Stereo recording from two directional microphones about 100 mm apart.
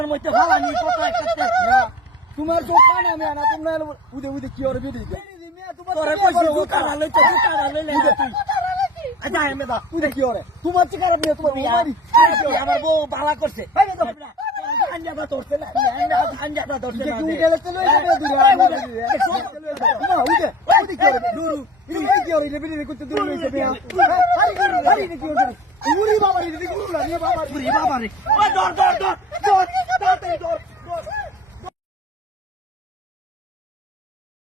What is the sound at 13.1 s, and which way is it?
Speech, 35° right (ahead or behind).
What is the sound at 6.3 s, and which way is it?
Speech, 45° right (ahead or behind).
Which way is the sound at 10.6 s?
45° right (ahead or behind).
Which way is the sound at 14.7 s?
45° right (ahead or behind).